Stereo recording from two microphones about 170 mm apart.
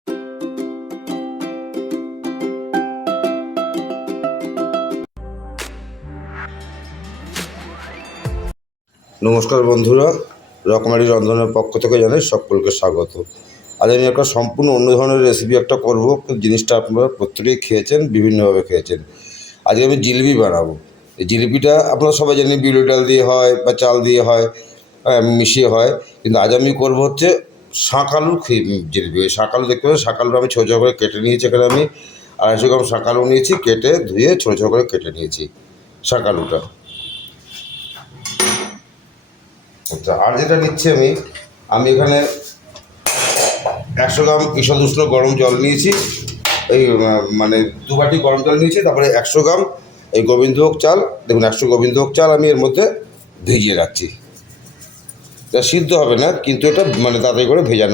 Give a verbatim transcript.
নমস্কার বন্ধুরা, রকমারি রন্ধনের পক্ষ থেকে জানাই সকলকে স্বাগত। আজ আমি একটা সম্পূর্ণ অন্য ধরনের রেসিপি একটা করব, জিনিসটা আপনারা প্রত্যেকেই খেয়েছেন, বিভিন্নভাবে খেয়েছেন। আজকে আমি জিলিপি বানাবো। এই জিলিপিটা আপনারা সবাই জানেন বিউলি ডাল দিয়ে হয় বা চাল দিয়ে হয়, মিশিয়ে হয়, কিন্তু আজ আমি করব হচ্ছে শাঁক আলুর জিলিপি। ওই শাঁক আলু দেখতে পাবেন, শাঁক আলুটা আমি ছোটো ছোটো করে কেটে নিয়েছি। এখানে আমি আড়াইশো গ্রাম শাঁক আলু নিয়েছি, কেটে ধুয়ে ছোটো ছোটো করে কেটে নিয়েছি শাঁক আলুটা। আচ্ছা, আর যেটা নিচ্ছি আমি আমি এখানে একশো গ্রাম ঈষৎ উষ্ণ গরম জল নিয়েছি। এই মানে দু বাটি গরম জল নিয়েছি। তারপরে একশো গ্রাম এই গোবিন্দভোগ চাল, দেখুন একশো গোবিন্দভোগ চাল আমি এর মধ্যে ভিজিয়ে রাখছি। এটা সিদ্ধ হবে না, কিন্তু এটা মানে তাড়াতাড়ি করে ভেজানো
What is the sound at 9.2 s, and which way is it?
A man's voice, 15° left (ahead or behind).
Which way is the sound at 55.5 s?
40° left (ahead or behind).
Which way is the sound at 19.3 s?
35° left (ahead or behind).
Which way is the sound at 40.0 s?
50° left (ahead or behind).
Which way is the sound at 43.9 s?
45° left (ahead or behind).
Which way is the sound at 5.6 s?
Centre (ahead or behind).